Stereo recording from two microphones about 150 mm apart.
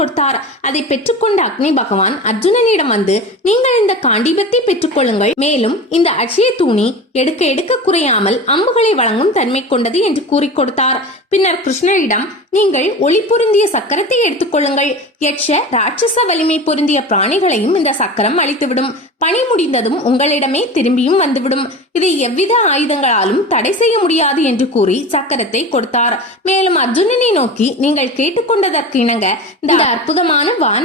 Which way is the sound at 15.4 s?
50° left (ahead or behind).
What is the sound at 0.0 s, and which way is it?
A woman's voice, 45° left (ahead or behind).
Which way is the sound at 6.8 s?
45° left (ahead or behind).